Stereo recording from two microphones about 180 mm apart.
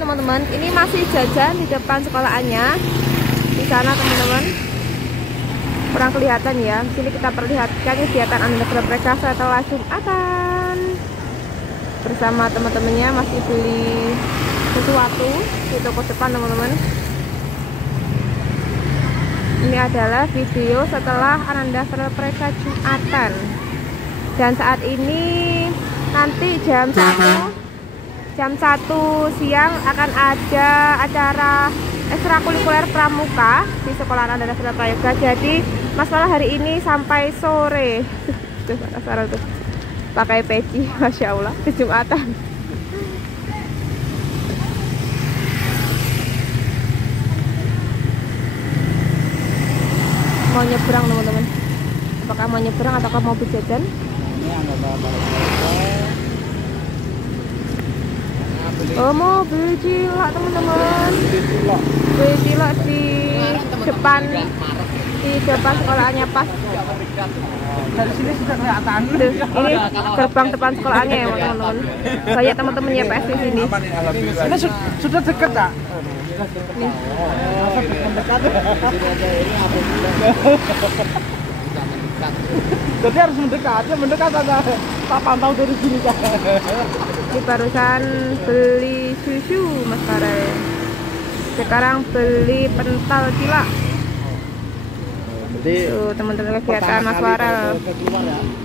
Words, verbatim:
Teman-teman, ini masih jajan di depan sekolahannya. Di sana teman-teman, kurang kelihatan ya. Sini kita perlihatkan kegiatan Ananda mereka setelah Jumatan bersama teman-temannya, masih beli sesuatu di toko depan teman-teman. Ini adalah video setelah Ananda mereka Jumatan. Dan saat ini nanti jam satu jam satu siang akan ada acara ekstrakurikuler pramuka di sekolah Ananda Prayoga. Jadi masalah hari ini sampai sore. Tuh Sarah tuh pakai peci, masya Allah, di Jumatan. Mau nyebrang teman-teman. Apakah mau nyebrang ataukah mau berjajan? Ini Ananda Prayoga. Oh, mau beli cilok teman-teman. Beli cilok di depan di depan sekolahnya pas. Dari sini sudah kelihatan. Ini gerbang depan sekolahnya ya teman-teman. Banyak teman-temannya P S di sini. Ini sudah dekat tak? Nih. Mendekat. Jadi harus mendekat, ya mendekat ada. Tak pantau dari sini kan. Ini barusan beli susu Mas Farel. Sekarang beli pental cilok. Tuh teman-teman kegiatan Mas Farel.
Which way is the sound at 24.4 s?
10° left (ahead or behind).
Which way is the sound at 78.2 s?
45° right (ahead or behind).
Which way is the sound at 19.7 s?
10° left (ahead or behind).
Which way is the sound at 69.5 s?
10° left (ahead or behind).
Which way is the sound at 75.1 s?
10° right (ahead or behind).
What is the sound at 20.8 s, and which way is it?
Speech, 10° left (ahead or behind).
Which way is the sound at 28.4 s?
10° left (ahead or behind).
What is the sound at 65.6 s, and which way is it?
Speech, 20° left (ahead or behind).